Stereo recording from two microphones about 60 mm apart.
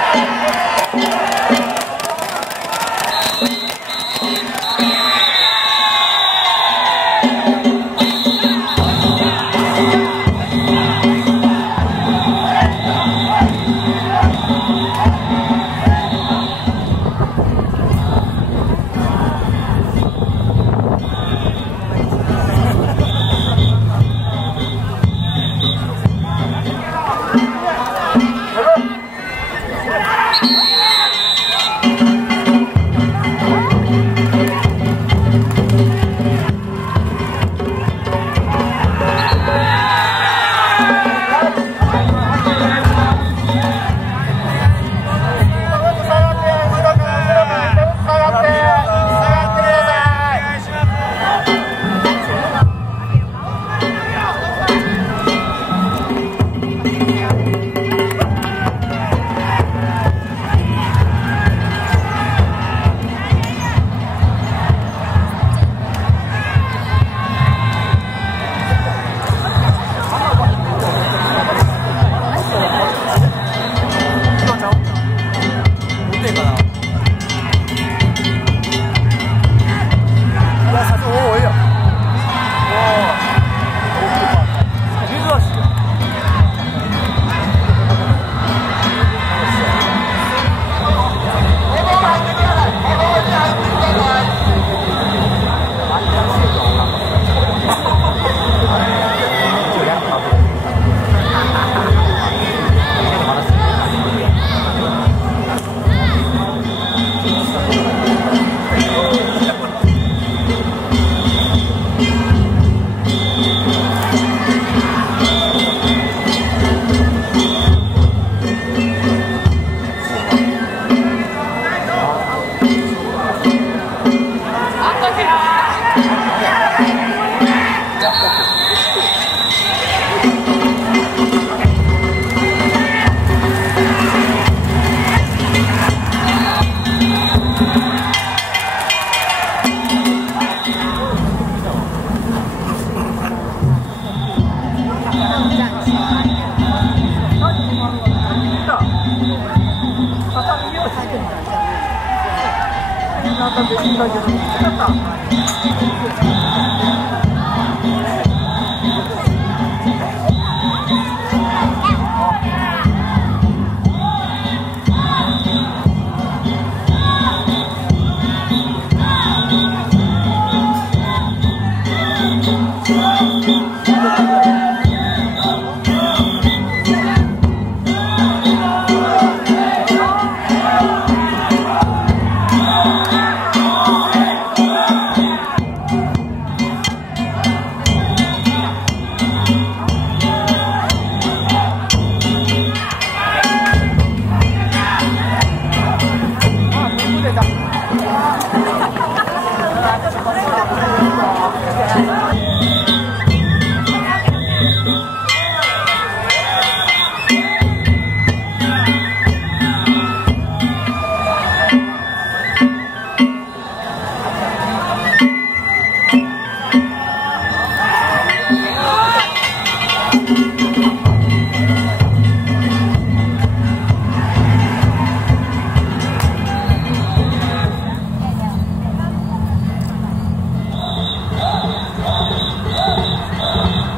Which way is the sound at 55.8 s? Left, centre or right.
Left.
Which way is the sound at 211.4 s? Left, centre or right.
Left.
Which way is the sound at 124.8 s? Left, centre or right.
Centre.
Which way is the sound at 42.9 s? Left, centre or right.
Centre.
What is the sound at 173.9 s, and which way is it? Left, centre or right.
Music, centre.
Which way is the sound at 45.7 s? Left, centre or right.
Right.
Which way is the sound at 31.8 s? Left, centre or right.
Centre.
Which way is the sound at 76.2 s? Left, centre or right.
Centre.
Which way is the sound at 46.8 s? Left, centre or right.
Centre.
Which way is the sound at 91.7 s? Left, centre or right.
Centre.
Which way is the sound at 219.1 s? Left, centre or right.
Left.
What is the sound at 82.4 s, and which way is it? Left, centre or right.
Music, centre.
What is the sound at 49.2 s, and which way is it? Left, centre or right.
Music, centre.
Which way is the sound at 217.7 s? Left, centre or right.
Left.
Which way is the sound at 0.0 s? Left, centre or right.
Centre.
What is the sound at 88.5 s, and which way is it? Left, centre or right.
Music, left.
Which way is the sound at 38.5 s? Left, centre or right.
Centre.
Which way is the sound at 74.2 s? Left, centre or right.
Centre.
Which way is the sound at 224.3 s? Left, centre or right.
Left.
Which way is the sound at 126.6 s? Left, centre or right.
Centre.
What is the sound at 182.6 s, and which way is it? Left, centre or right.
Music, left.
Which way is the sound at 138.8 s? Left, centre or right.
Left.